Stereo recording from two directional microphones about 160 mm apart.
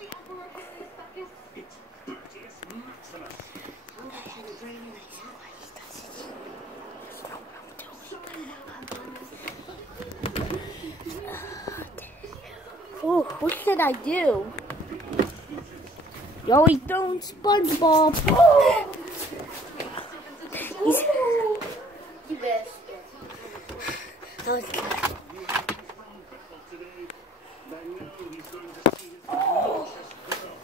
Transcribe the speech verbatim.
It's Bertius Maximus. How the hell are you draining like that? Oh, what did I do? Yo, he's throwing SpongeBob. Oh! He's... You missed it. That was good.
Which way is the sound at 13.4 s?
10° left (ahead or behind).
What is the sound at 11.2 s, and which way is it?
Whispering, 15° left (ahead or behind).